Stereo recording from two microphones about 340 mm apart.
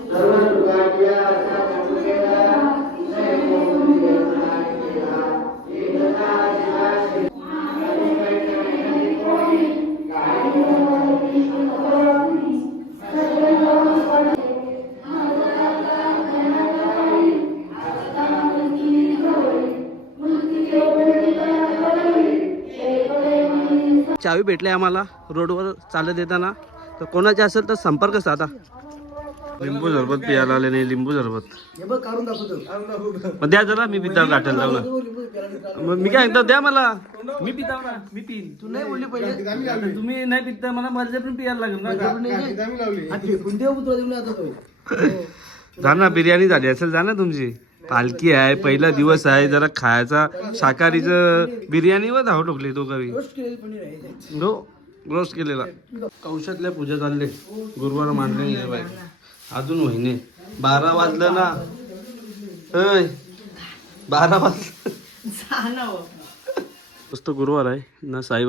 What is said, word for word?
चावी भेटले आम्हाला रोडवर चालत येताना. तर कोणाचे असेल तर संपर्क साधा. लिंबू सरबत प्यायला आले नाही. लिंबू सरबत द्या जरा. मी पिता गाठल जाऊ ना. मी काय म्हणतो द्या मला. मी पिता ना. मी पिन. तू नाही बोलली पहिले. तुम्ही नाही पिता मला माझ्या पण पियाला लागेल ना. जा ना. बिर्याणी झाली असेल जा ना तुमची. पालखी आहे पहिला दिवस आहे. जरा खायचा शाकाहारीचं बिर्याणीवर धाव ठोकले तो कवी हो रोस्ट केलेला. कौशातल्या पूजा चालले. गुरुवार मांडले बाय अजून महिने. बारा वाजलं ना. अय बारा वाजलं. मस्त गुरुवार आहे ना. साई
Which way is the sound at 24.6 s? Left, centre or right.
Centre.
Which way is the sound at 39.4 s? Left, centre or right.
Left.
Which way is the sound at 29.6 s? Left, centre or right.
Centre.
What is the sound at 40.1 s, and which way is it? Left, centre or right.
Speech, centre.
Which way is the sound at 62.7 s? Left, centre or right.
Centre.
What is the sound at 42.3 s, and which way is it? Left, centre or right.
A man's voice, left.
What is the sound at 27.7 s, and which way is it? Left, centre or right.
Speech, centre.